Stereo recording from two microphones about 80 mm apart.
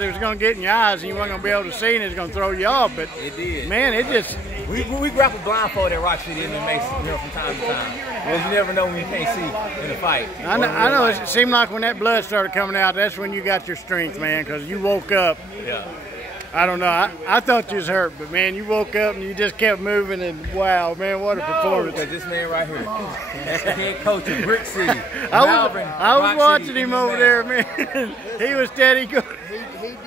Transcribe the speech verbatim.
It was going to get in your eyes and you weren't going to be able to see and it's going to throw you off. But it did. Man, it just... We, we grapple blindfold at Rock City M M A, you know, from time to time. Well, you never know when you can't see in a fight. I know, I know it seemed like when that blood started coming out, that's when you got your strength, man, because you woke up. Yeah. I don't know. I, I thought you was hurt, but, man, you woke up and you just kept moving, and, wow, man, what a no, performance. Because this man right here, that's the head coach of Brick City. I was, Malvern, I was watching City, him over there, man. He was steady good.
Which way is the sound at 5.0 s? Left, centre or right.
Left.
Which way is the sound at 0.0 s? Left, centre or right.
Left.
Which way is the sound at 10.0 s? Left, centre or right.
Left.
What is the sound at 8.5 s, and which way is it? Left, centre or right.
A man's voice, left.